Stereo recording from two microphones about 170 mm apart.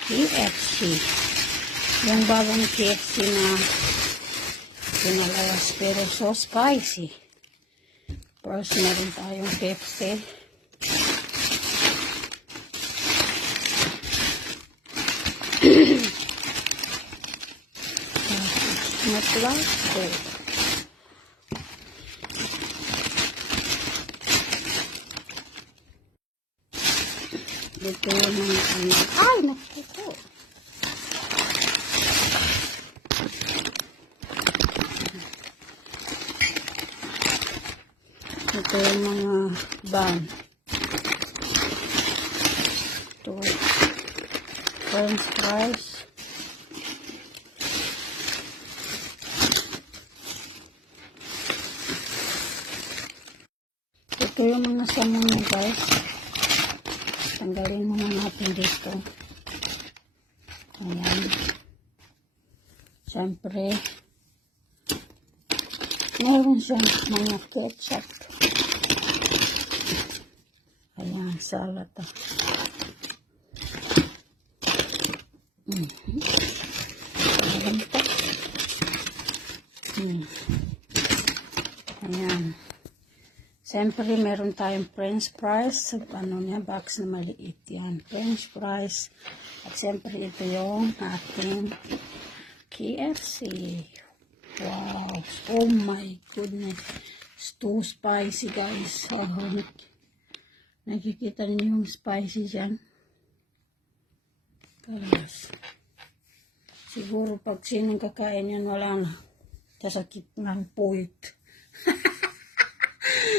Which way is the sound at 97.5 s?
35° left (ahead or behind).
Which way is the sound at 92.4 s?
Centre (ahead or behind).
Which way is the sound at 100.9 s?
30° left (ahead or behind).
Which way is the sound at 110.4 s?
55° left (ahead or behind).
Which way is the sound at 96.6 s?
Centre (ahead or behind).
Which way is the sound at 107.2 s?
50° left (ahead or behind).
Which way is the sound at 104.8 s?
40° left (ahead or behind).